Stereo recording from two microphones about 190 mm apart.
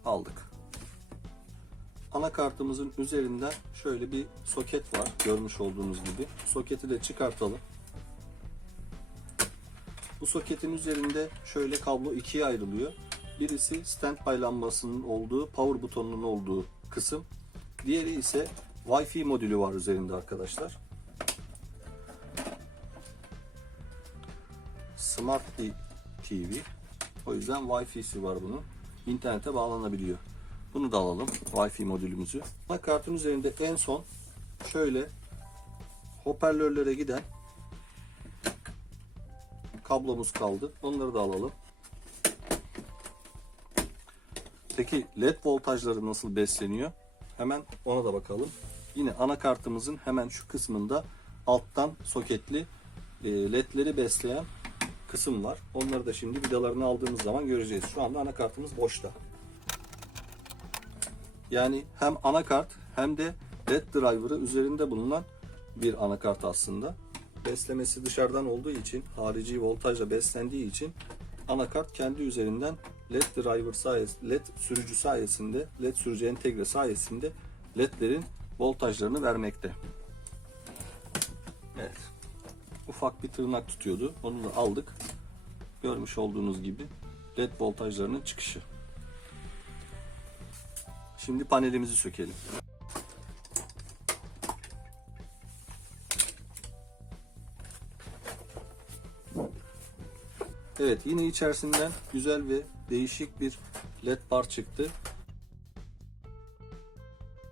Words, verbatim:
aldık. Anakartımızın üzerinde şöyle bir soket var. Görmüş olduğunuz gibi. Soketi de çıkartalım. Bu soketin üzerinde şöyle kablo ikiye ayrılıyor. Birisi standby lambasının olduğu, power butonunun olduğu kısım. Diğeri ise Wi-Fi modülü var üzerinde arkadaşlar. Smart T V. O yüzden Wi-Fi'si var bunun. İnternete bağlanabiliyor. Bunu da alalım. Wi-Fi modülümüzü. Anakartın üzerinde en son şöyle hoparlörlere giden kablomuz kaldı. Onları da alalım. Peki led voltajları nasıl besleniyor? Hemen ona da bakalım. Yine anakartımızın hemen şu kısmında alttan soketli ledleri besleyen kısım var. Onları da şimdi vidalarını aldığımız zaman göreceğiz. Şu anda anakartımız boşta. Yani hem anakart hem de led driver'ı üzerinde bulunan bir anakart aslında. Beslemesi dışarıdan olduğu için, harici voltajla beslendiği için anakart kendi üzerinden led driver sayesinde, led sürücü sayesinde, led sürücü entegre sayesinde ledlerin voltajlarını vermekte. Evet. Ufak bir tırnak tutuyordu. Onu da aldık. Görmüş olduğunuz gibi led voltajlarının çıkışı. Şimdi panelimizi sökelim. Evet, yine içerisinden güzel ve değişik bir led bar çıktı.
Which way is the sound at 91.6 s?
Centre (ahead or behind).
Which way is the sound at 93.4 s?
Centre (ahead or behind).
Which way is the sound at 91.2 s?
15° right (ahead or behind).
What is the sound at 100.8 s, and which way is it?
Speech, 20° right (ahead or behind).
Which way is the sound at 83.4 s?
35° right (ahead or behind).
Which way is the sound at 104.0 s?
25° right (ahead or behind).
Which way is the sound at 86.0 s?
30° right (ahead or behind).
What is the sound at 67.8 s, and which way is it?
Speech, 50° right (ahead or behind).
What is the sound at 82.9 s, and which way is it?
Speech, 10° right (ahead or behind).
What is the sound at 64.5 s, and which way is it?
Speech, 25° right (ahead or behind).